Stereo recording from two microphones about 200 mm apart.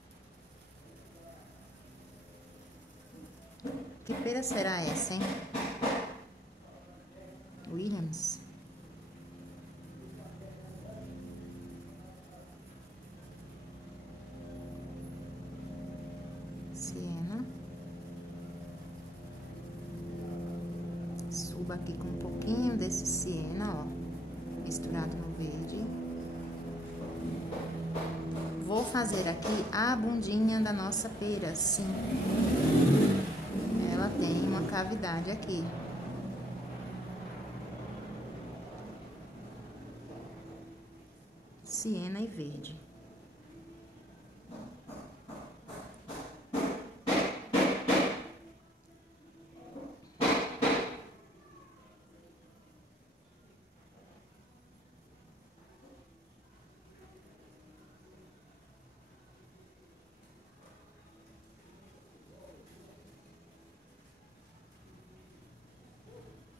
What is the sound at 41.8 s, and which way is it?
A woman's voice, 15° left (ahead or behind).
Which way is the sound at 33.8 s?
15° left (ahead or behind).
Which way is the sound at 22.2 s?
15° left (ahead or behind).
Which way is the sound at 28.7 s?
20° left (ahead or behind).